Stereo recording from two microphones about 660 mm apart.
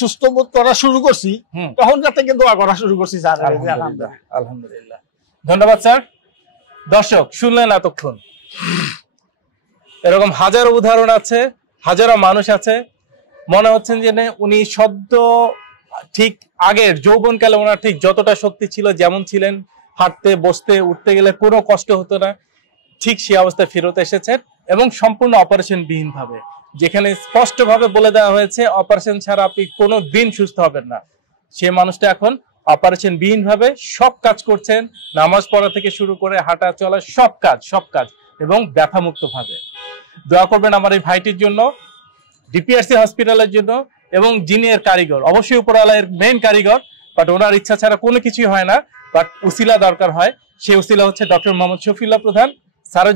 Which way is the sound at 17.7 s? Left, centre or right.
Right.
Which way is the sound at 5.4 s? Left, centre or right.
Right.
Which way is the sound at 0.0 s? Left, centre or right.
Left.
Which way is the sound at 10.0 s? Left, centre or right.
Right.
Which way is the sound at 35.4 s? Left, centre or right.
Right.